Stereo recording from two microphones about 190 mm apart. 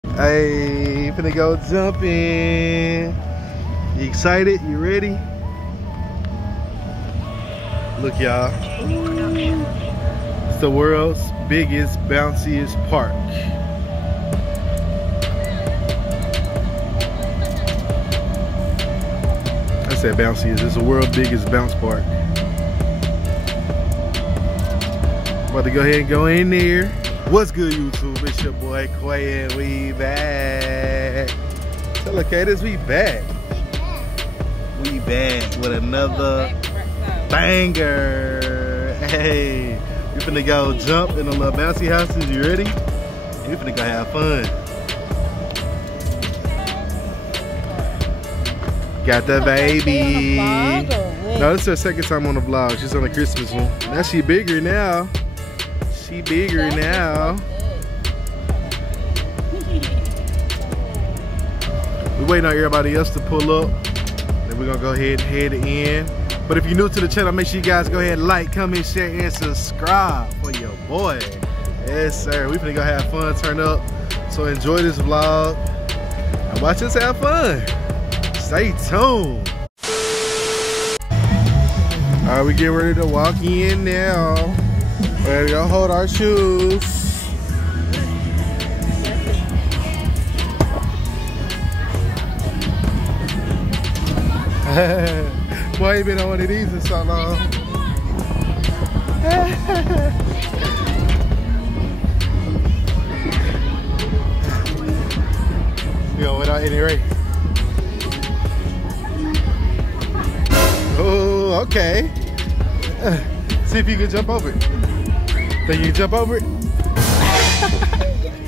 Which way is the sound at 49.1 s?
Centre (ahead or behind).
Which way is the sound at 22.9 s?
Centre (ahead or behind).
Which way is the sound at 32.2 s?
20° right (ahead or behind).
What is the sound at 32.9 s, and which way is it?
Speech, centre (ahead or behind).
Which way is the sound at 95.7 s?
5° right (ahead or behind).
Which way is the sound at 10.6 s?
5° right (ahead or behind).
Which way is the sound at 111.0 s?
15° right (ahead or behind).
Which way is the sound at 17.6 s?
Centre (ahead or behind).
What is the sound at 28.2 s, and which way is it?
Speech, centre (ahead or behind).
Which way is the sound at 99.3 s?
5° right (ahead or behind).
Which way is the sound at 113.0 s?
15° right (ahead or behind).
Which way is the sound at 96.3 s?
15° right (ahead or behind).